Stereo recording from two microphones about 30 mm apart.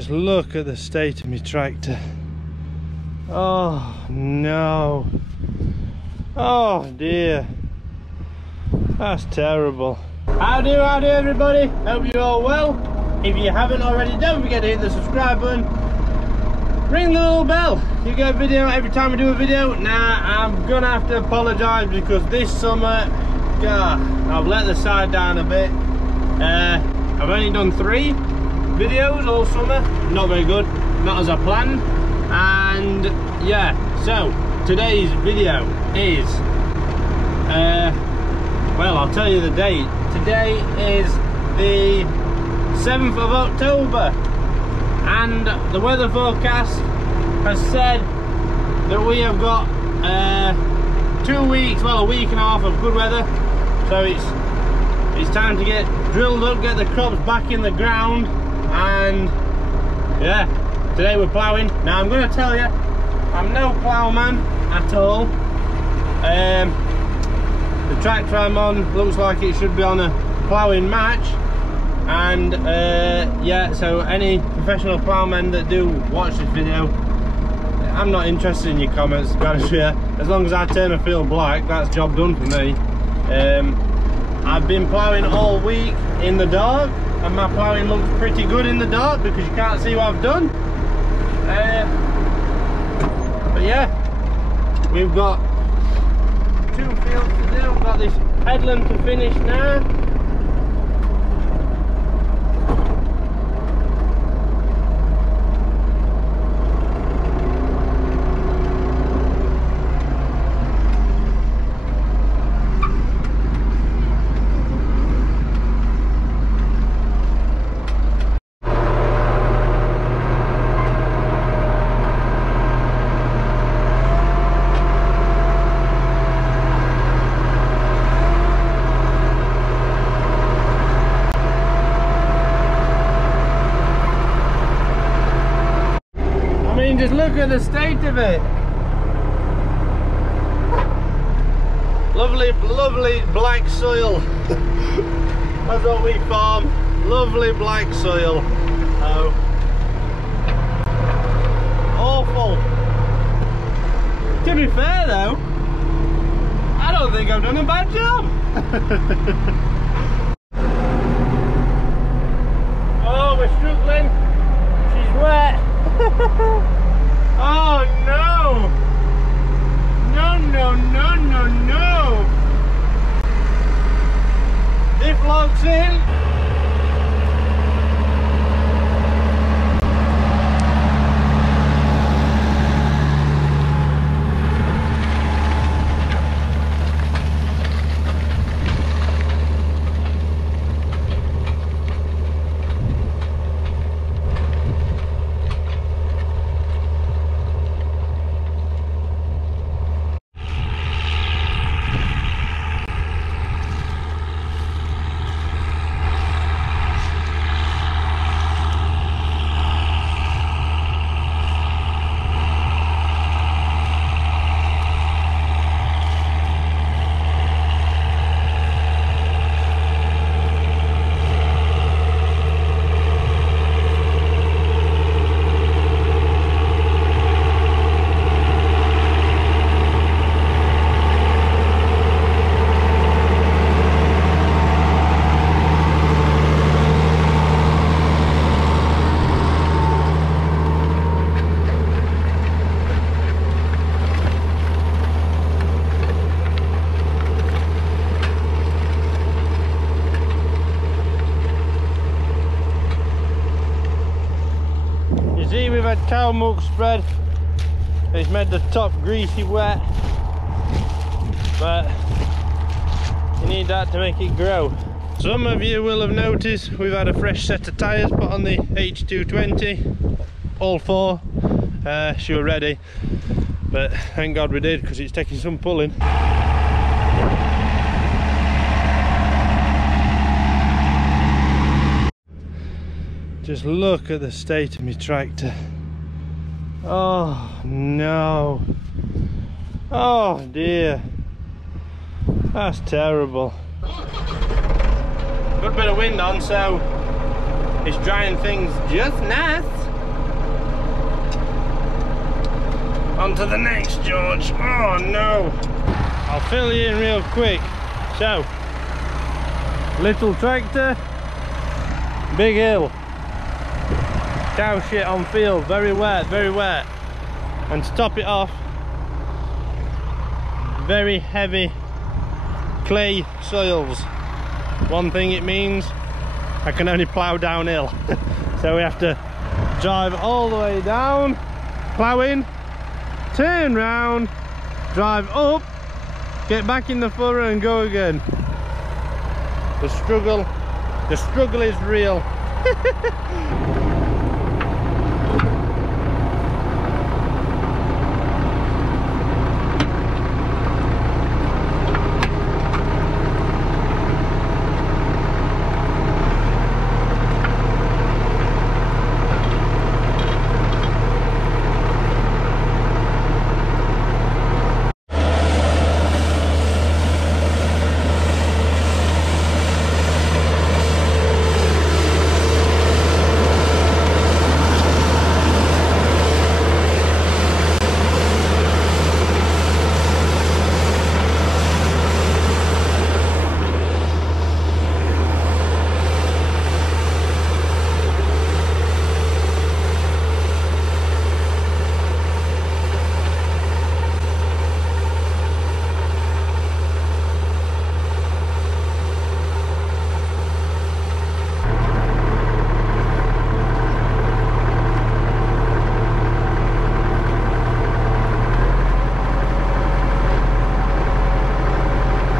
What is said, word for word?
Just look at the state of my tractor. Oh no. Oh dear. That's terrible. How do, how do everybody? Hope you're all well. If you haven't already, don't forget to hit the subscribe button. Ring the little bell. You get a video every time I do a video. Now I'm gonna have to apologise because this summer, God, I've let the side down a bit. Uh, I've only done three videos all summer. Not very good. Not as I planned. And yeah, so today's video is, uh, well, I'll tell you the date. Today is the seventh of October. And the weather forecast has said that we have got uh, two weeks, well a week and a half of good weather. So it's it's time to get drilled up, get the crops back in the ground, and yeah, today we're ploughing. Now I'm going to tell you, I'm no ploughman at all. Um, the tractor I'm on looks like it should be on a ploughing match. And uh, yeah, so any professional ploughmen that do watch this video, I'm not interested in your comments, to be honest with you. As long as I turn a field black, that's job done for me. Um, I've been ploughing all week in the dark, and my ploughing looks pretty good in the dark because you can't see what I've done. Uh, but yeah, we've got two fields to do. We've got this headland to finish now. Just look at the state of it. Lovely, lovely black soil. That's what we farm. Lovely black soil. Oh, awful. To be fair though, I don't think I've done a bad job. Oh, we're struggling. She's wet. Oh no! No, no, no, no, no! Diff locks in. We've had cow milk spread. It's made the top greasy wet, but you need that to make it grow. Some of you will have noticed we've had a fresh set of tyres put on the H two twenty, all four. Uh, she was ready, but thank God we did, because it's taking some pulling. Just look at the state of my tractor. Oh no. Oh dear. That's terrible. Got a bit of wind on, so it's drying things just nice. On to the next, George. Oh no. I'll fill you in real quick. So, little tractor, big hill. Cow shit on field, very wet, very wet. And to top it off, very heavy clay soils. One thing it means, I can only plough downhill. So we have to drive all the way down, plough in, turn round, drive up, get back in the furrow and go again. The struggle, the struggle is real.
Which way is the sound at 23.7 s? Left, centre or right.
Centre.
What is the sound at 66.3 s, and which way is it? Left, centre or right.
Speech, centre.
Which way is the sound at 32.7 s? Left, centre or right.
Centre.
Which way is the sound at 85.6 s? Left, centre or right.
Centre.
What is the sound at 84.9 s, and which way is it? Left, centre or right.
Speech, centre.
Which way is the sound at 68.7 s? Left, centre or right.
Centre.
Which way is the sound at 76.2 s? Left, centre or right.
Centre.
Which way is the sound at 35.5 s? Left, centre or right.
Right.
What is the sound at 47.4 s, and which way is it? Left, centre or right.
Speech, right.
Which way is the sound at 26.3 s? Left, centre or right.
Right.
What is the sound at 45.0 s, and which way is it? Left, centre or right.
Speech, centre.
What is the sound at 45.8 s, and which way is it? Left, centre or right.
Speech, centre.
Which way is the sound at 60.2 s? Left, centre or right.
Centre.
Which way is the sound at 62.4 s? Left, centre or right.
Centre.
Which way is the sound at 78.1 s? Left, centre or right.
Centre.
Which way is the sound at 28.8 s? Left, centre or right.
Right.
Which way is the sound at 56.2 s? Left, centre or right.
Centre.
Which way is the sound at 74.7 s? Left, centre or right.
Right.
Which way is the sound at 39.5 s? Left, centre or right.
Centre.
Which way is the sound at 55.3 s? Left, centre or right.
Centre.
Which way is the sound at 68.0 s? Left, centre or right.
Right.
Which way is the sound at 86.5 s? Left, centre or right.
Right.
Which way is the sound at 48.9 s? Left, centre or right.
Centre.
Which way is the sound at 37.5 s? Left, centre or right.
Centre.